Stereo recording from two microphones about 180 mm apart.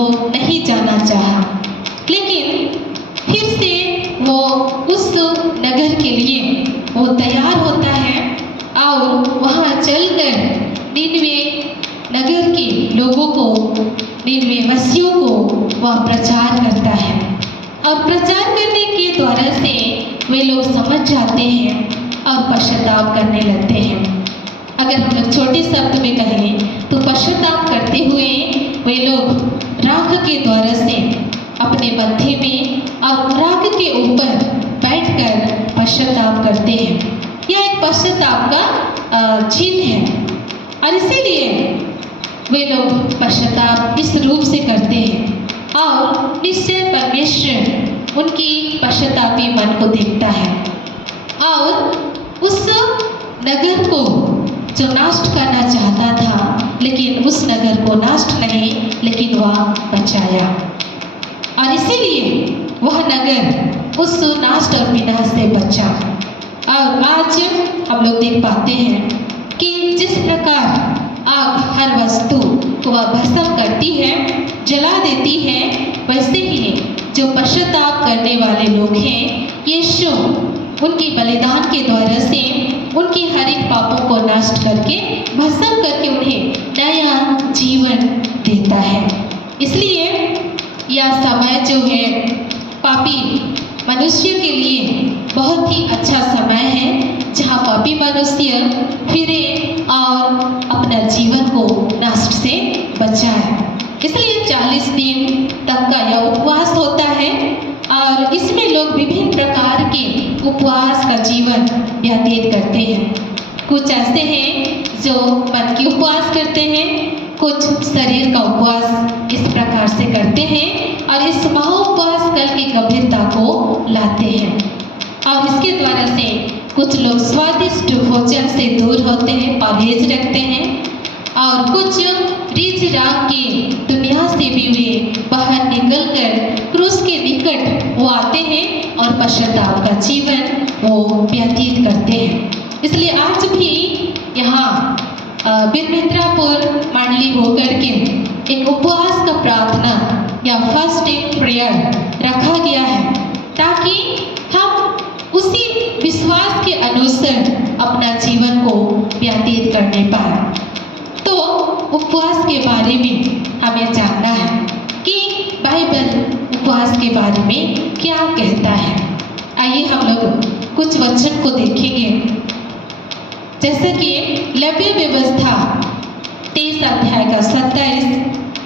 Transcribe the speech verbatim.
नहीं जाना चाहा, लेकिन फिर से वो उस नगर के लिए वो तैयार होता है और वहाँ चलकर निन्वे नगर के लोगों को, निन्वे वासियों को वह प्रचार करता है। और प्रचार करने के द्वारा से वे लोग समझ जाते हैं और पश्चाताप करने लगते हैं। अगर हम लोग छोटे शब्द में कहें तो पश्चाताप करते हुए वे लोग राख के द्वारा से अपने मत्थे में और राख के ऊपर बैठकर पश्चाताप करते हैं। यह एक पश्चाताप का चिन्ह है और इसीलिए वे लोग पश्चाताप इस रूप से करते हैं और निश्चय परमेश्वर उनकी पश्चातापी मन को देखता है और उस नगर को जो नष्ट करना चाहता था, लेकिन उस नगर को नष्ट नहीं, लेकिन वह बचाया। और इसीलिए वह नगर उस नाश और विनाश से बचा। और आज हम लोग देख पाते हैं कि जिस प्रकार आग हर वस्तु को वह भस्म करती है, जला देती है, वैसे ही जो पश्चाताप करने वाले लोग हैं, यीशु उनकी बलिदान के द्वारा से उनके हर एक पापों को नष्ट करके, भस्म करके उन्हें नया जीवन देता है। इसलिए यह समय जो है पापी मनुष्य के लिए बहुत ही अच्छा समय है, जहाँ पापी मनुष्य फिरे और अपना जीवन को नष्ट से बचाए। इसलिए चालीस दिन तक का यह उपवास होता है और इसमें लोग विभिन्न प्रकार के उपवास का जीवन व्यतीत करते हैं। कुछ ऐसे हैं जो मन की उपवास करते हैं, कुछ शरीर का उपवास इस प्रकार से करते हैं और इस महाउपवास कल की गंभीरता को लाते हैं। और इसके द्वारा से कुछ लोग स्वादिष्ट भोजन से दूर होते हैं, परहेज रखते हैं, और कुछ रीझ राग की दुनिया से भी वे बाहर निकलकर क्रूस के निकट वो आते हैं और पश्चाताप का जीवन वो व्यतीत करते हैं। इसलिए आज भी यहाँ बिरमित्रापुर मंडली होकर के एक उपवास का प्रार्थना या फास्टिंग प्रेयर रखा गया है, ताकि हम उसी विश्वास के अनुसार अपना जीवन को व्यतीत करने पाए। तो उपवास के बारे में हमें जानना है कि बाइबल उपवास के बारे में क्या कहता है। आइए हम लोग कुछ वचन को देखेंगे, जैसे कि लेवी व्यवस्था तेईस अध्याय का सत्ताईस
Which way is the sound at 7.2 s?
40° right (ahead or behind).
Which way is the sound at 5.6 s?
40° right (ahead or behind).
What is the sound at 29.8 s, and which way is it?
A woman's voice, 40° right (ahead or behind).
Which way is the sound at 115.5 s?
40° right (ahead or behind).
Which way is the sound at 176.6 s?
40° right (ahead or behind).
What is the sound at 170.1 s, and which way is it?
A woman's voice, 40° right (ahead or behind).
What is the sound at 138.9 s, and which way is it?
A woman's voice, 40° right (ahead or behind).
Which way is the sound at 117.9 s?
40° right (ahead or behind).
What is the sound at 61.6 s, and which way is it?
A woman's voice, 40° right (ahead or behind).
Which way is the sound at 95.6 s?
40° right (ahead or behind).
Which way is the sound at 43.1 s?
40° right (ahead or behind).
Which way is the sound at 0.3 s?
40° right (ahead or behind).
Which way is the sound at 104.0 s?
40° right (ahead or behind).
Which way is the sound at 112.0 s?
40° right (ahead or behind).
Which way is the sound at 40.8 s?
40° right (ahead or behind).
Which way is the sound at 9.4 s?
40° right (ahead or behind).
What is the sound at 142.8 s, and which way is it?
Music, 40° right (ahead or behind).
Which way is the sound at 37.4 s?
40° right (ahead or behind).